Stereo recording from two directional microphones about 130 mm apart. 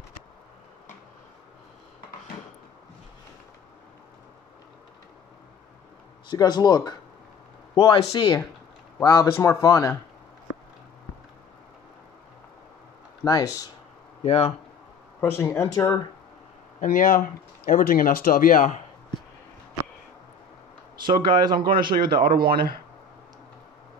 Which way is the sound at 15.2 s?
20° left (ahead or behind).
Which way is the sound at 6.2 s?
35° left (ahead or behind).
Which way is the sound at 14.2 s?
55° left (ahead or behind).